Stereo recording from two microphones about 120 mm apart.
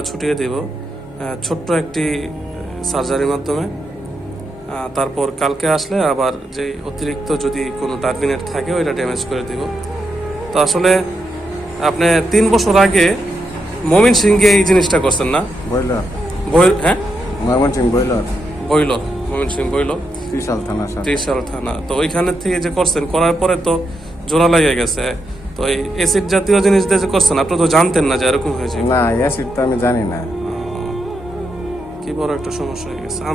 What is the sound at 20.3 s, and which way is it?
Speech, 25° left (ahead or behind).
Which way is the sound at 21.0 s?
5° left (ahead or behind).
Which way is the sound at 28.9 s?
20° left (ahead or behind).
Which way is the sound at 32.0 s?
Centre (ahead or behind).